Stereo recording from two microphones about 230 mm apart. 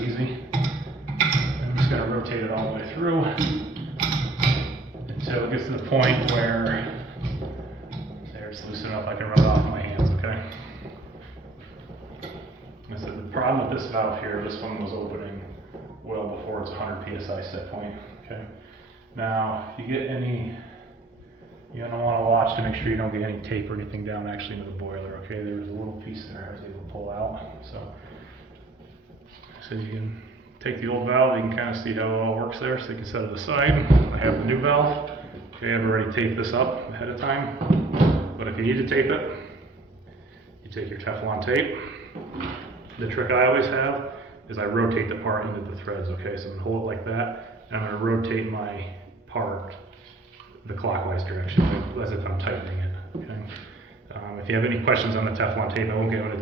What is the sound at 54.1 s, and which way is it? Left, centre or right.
A man's voice, right.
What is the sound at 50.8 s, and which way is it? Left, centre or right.
A man's voice, right.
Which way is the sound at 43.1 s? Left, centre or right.
Right.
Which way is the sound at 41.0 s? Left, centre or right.
Right.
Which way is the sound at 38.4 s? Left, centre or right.
Right.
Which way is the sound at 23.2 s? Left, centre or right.
Right.